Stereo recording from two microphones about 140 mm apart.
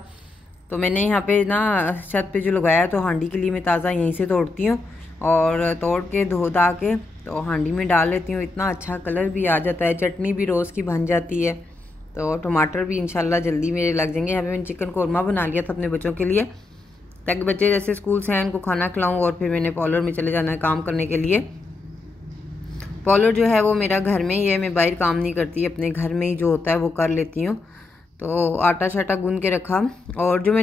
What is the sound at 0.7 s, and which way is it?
Speech, 15° left (ahead or behind).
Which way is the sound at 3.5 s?
10° left (ahead or behind).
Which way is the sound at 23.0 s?
10° left (ahead or behind).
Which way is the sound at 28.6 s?
15° left (ahead or behind).